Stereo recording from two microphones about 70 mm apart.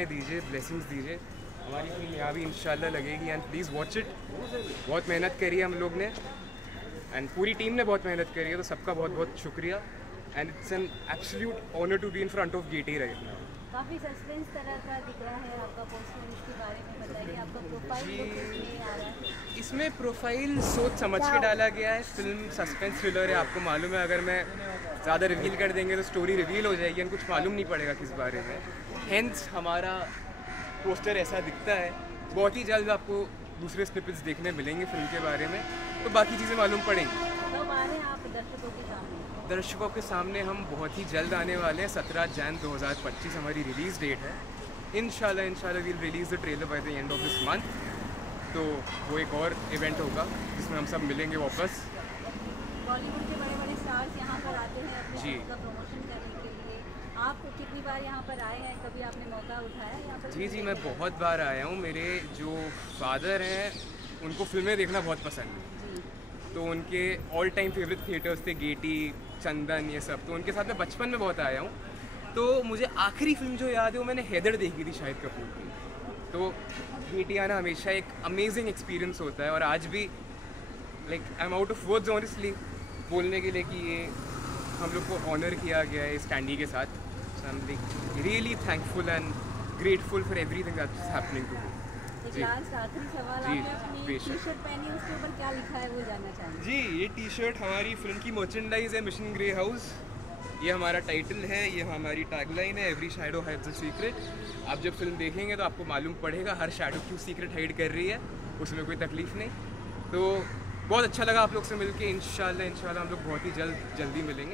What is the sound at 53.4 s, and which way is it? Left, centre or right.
Vehicle, right.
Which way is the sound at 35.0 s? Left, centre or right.
Right.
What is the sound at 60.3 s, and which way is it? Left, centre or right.
Speech, centre.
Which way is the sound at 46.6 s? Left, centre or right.
Right.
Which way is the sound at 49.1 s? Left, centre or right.
Centre.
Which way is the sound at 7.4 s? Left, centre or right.
Centre.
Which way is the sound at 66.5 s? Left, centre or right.
Centre.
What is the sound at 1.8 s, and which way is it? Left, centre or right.
Speech, right.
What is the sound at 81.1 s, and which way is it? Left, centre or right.
Speech, centre.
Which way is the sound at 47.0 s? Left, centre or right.
Right.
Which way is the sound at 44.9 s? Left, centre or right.
Centre.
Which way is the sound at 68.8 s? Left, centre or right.
Centre.